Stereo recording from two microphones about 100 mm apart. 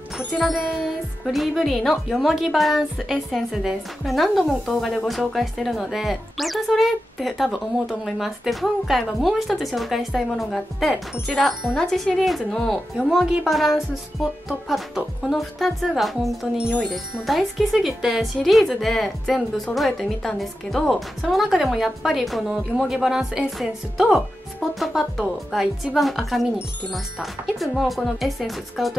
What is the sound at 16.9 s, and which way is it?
A woman's voice, centre (ahead or behind).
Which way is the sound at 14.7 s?
Centre (ahead or behind).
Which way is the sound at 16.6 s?
15° left (ahead or behind).